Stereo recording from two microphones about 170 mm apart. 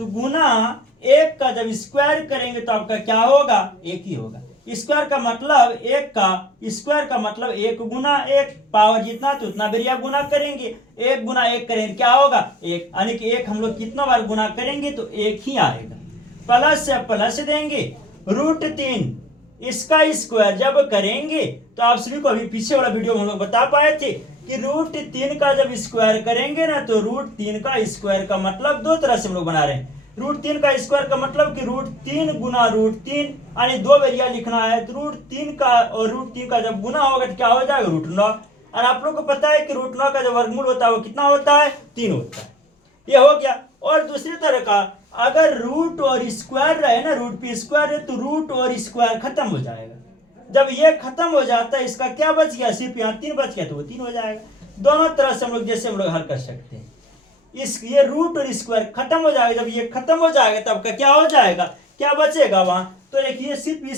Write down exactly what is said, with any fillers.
तो गुना एक का जब स्क्वायर करेंगे तो आपका क्या होगा, एक ही होगा। स्क्वायर का मतलब एक का स्क्वायर का मतलब एक गुना एक, पावर जितना तो उतना बेरिया गुना करेंगे, एक गुना एक करेंगे क्या होगा, एक, यानी कि एक हम लोग कितना बार गुना करेंगे तो एक ही आएगा। प्लस से प्लस देंगे, रूट तीन इसका स्क्वायर जब करेंगे तो आप सभी को अभी पीछे वाला वीडियो में हम लोग बता पाए थे कि रूट तीन का जब स्क्वायर करेंगे ना तो रूट तीन का स्क्वायर का मतलब दो तरह से हम लोग बना रहे हैं। रूट तीन का स्क्वायर का मतलब कि रूट तीन गुना रूट तीन, यानी दो बेरिया लिखना है तो रूट तीन का और रूट तीन का जब गुना होगा तो क्या हो जाएगा, रूट नौ। और आप लोग को पता है कि रूट नौ का जो वर्गमूल होता है वो कितना होता है, तीन होता है। ये हो गया। और दूसरी तरह का अगर रूट और स्क्वायर रहे ना, रूट पे स्क्वायर है तो रूट और स्क्वायर खत्म हो जाएगा। जब ये खत्म हो जाता है इसका क्या बच गया, सिर्फ यहाँ तीन बच गया तो वो तीन हो जाएगा। दोनों तरह से हम लोग जैसे हम लोग हल कर सकते हैं। इस ये रूट और स्क्वायर खत्म हो जाएगा, जब ये खत्म हो जाएगा तब का क्या हो जाएगा, क्या बचेगा वहां, तो एक ये सिर्फ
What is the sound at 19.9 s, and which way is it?
A man's voice, 20° left (ahead or behind).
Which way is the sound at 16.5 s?
20° left (ahead or behind).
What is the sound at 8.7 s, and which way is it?
A man's voice, 25° left (ahead or behind).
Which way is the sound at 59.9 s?
30° left (ahead or behind).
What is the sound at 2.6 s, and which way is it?
A man's voice, 25° left (ahead or behind).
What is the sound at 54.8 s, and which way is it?
Speech, 25° left (ahead or behind).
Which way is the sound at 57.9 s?
15° left (ahead or behind).